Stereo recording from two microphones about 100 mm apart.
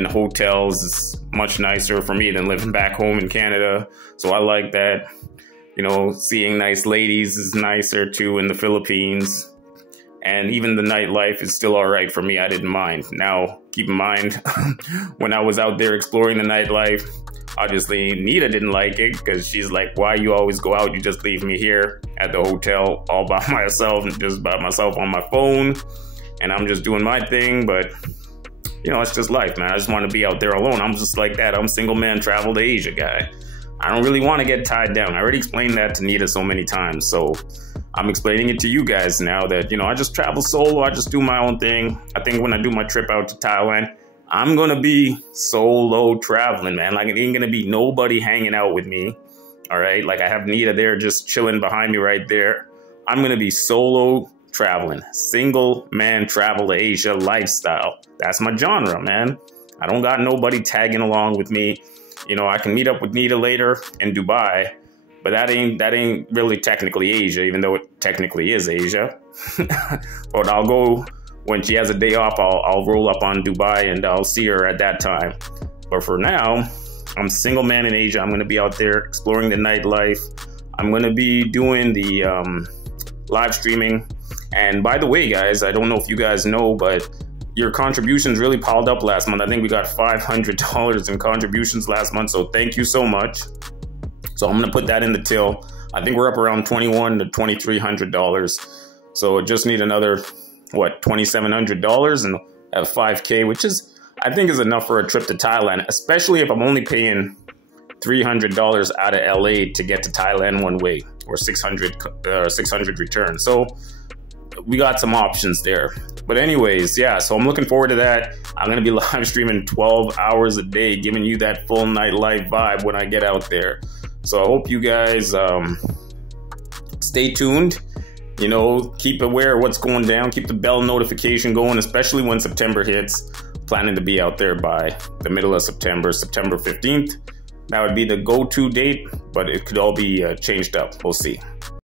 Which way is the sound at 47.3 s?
50° right (ahead or behind).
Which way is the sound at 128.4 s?
50° right (ahead or behind).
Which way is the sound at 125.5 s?
35° right (ahead or behind).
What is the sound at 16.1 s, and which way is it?
Speech, 35° right (ahead or behind).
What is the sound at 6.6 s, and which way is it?
Speech, 40° right (ahead or behind).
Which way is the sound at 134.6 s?
45° right (ahead or behind).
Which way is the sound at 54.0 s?
40° right (ahead or behind).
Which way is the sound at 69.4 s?
35° right (ahead or behind).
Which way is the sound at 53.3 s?
50° right (ahead or behind).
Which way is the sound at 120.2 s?
45° right (ahead or behind).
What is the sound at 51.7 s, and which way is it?
A man's voice, 35° right (ahead or behind).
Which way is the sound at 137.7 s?
45° right (ahead or behind).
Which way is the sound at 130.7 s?
40° right (ahead or behind).